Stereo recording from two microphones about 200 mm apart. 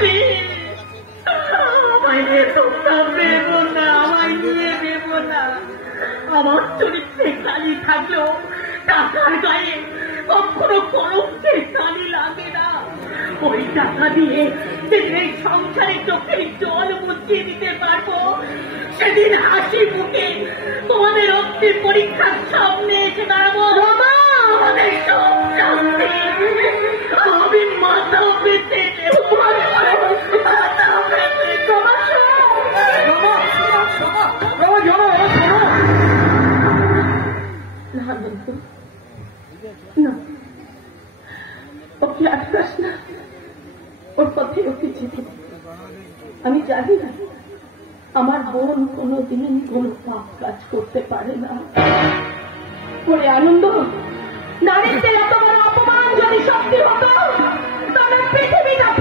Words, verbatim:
আমায় তোমরা দেবো না, আমায় নিয়ে দেবো না। আমার চরিত্রে কালি থাকলেও টাকার গায়ে কখনো কলঙ্কের কালি লাগে না। ওই টাকা দিয়ে যেদিন সংসারে চোখের জল মুছিয়ে দিতে পারবো, সেদিন হাসি মুখে তোমাদের অগ্নি পরীক্ষার সামনে এসে দাঁড়াবো। আমাদের সব শাস্তি আমি মাথা পেতে দেবো, মাথা পেতে। না, ওকে আটকাস না, ওর পথে ওকে যেতে। আমি জানি না আমার বোন কোনোদিন কোন পাপ কাজ করতে পারে না। ওরে আনন্দ, নারীদের এত বড় অপমান যদি সত্যি হতো তবে পৃথিবীটা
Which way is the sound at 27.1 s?
60° right (ahead or behind).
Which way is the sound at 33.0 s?
60° right (ahead or behind).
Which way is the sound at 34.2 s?
60° right (ahead or behind).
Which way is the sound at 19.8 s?
60° right (ahead or behind).